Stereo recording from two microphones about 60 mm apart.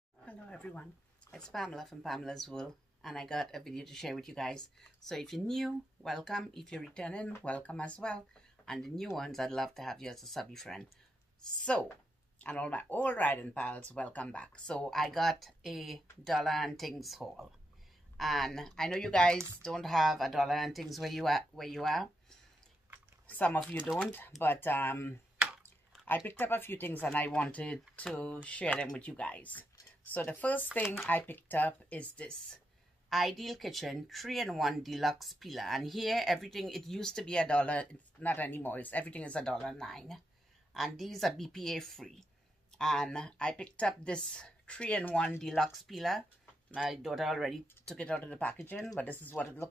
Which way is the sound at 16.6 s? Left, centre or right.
Centre.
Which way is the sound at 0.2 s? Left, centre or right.
Left.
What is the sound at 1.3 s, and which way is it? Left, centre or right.
Speech, centre.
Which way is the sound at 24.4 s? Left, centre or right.
Left.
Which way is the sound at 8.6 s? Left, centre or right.
Centre.